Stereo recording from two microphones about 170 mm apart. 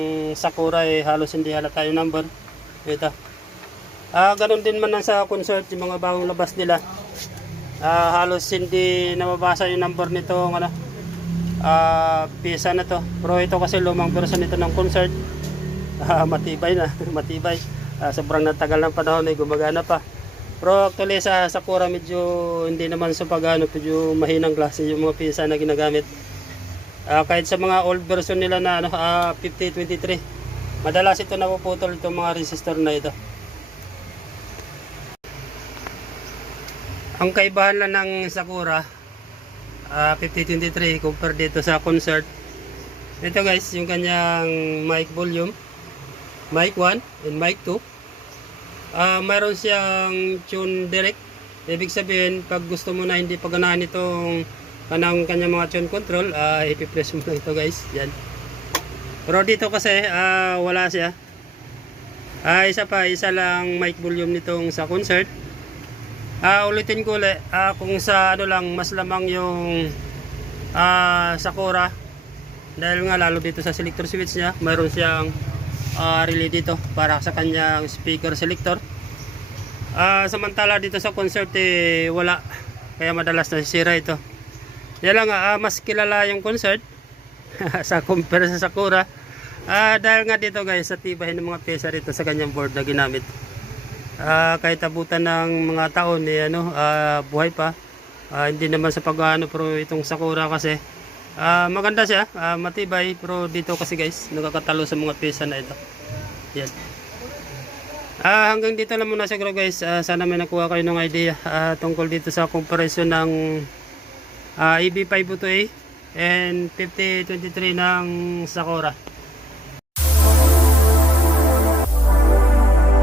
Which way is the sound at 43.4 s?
40° left (ahead or behind).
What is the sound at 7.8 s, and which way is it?
Speech, 5° right (ahead or behind).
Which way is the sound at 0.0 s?
5° left (ahead or behind).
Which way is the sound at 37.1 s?
15° right (ahead or behind).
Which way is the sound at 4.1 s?
5° right (ahead or behind).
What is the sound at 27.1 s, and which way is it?
Speech, centre (ahead or behind).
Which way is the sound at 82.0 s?
5° right (ahead or behind).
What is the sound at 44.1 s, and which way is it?
Speech, 20° right (ahead or behind).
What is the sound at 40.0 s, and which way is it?
Speech, 20° right (ahead or behind).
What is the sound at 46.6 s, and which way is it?
Speech, 20° right (ahead or behind).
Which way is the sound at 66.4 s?
Centre (ahead or behind).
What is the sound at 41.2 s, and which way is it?
Speech, 20° right (ahead or behind).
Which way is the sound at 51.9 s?
20° right (ahead or behind).